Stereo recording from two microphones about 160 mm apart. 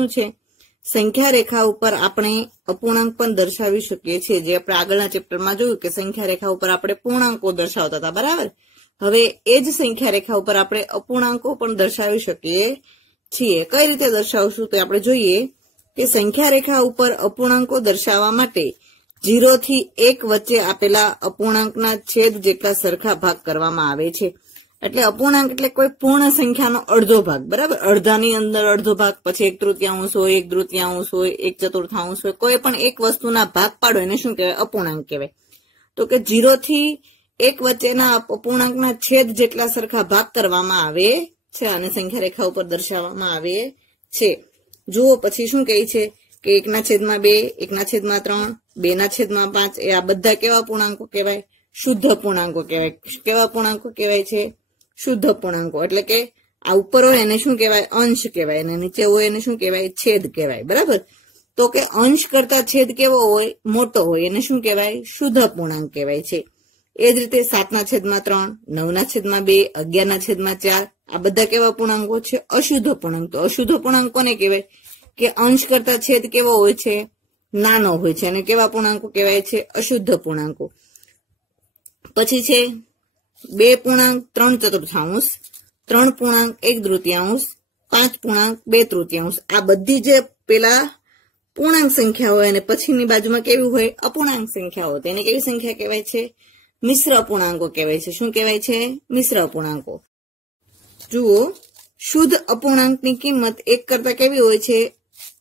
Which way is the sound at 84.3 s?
50° right (ahead or behind).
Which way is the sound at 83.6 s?
60° right (ahead or behind).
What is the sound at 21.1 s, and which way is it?
Music, 45° right (ahead or behind).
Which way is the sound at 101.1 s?
60° right (ahead or behind).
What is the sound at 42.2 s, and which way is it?
Speech, 45° right (ahead or behind).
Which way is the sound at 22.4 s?
40° right (ahead or behind).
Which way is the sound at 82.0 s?
50° right (ahead or behind).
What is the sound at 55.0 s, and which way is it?
Speech, 55° right (ahead or behind).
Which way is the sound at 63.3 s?
50° right (ahead or behind).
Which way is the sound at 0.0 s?
40° right (ahead or behind).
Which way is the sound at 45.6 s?
60° right (ahead or behind).